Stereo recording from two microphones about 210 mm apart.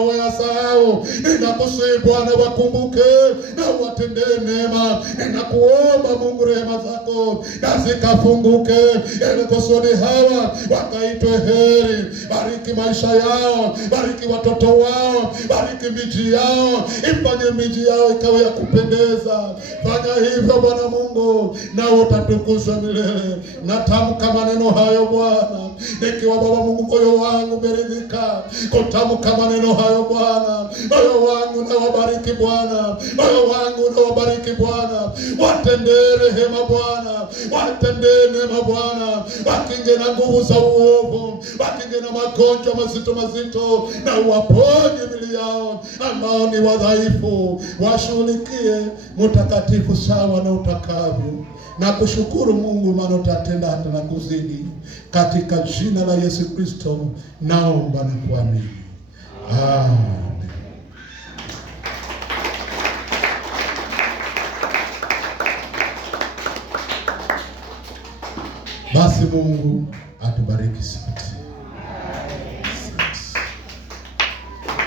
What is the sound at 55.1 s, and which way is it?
Speech, 90° right.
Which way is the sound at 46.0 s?
80° right.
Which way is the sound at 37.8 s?
75° right (ahead or behind).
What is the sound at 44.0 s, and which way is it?
A man's voice, 80° right.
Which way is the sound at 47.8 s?
80° right.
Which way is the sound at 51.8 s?
80° right.